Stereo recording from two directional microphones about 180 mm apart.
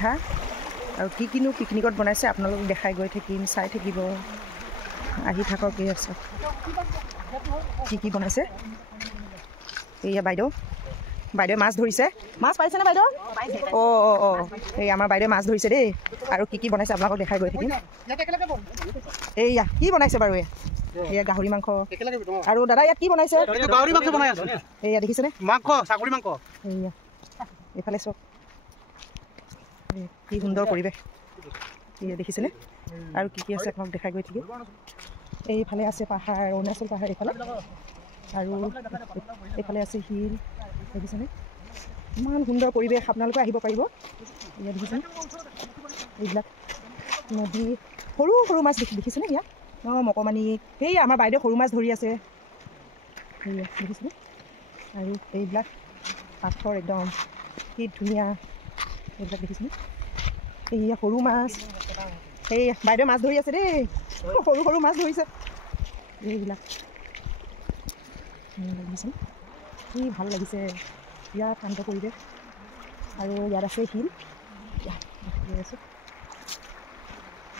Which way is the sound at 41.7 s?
40° left (ahead or behind).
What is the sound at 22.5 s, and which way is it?
Speech, 35° left (ahead or behind).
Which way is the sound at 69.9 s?
35° left (ahead or behind).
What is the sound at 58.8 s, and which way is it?
Speech, 35° left (ahead or behind).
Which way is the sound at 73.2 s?
40° left (ahead or behind).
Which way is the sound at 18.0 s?
55° right (ahead or behind).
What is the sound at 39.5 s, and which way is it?
Speech, 40° left (ahead or behind).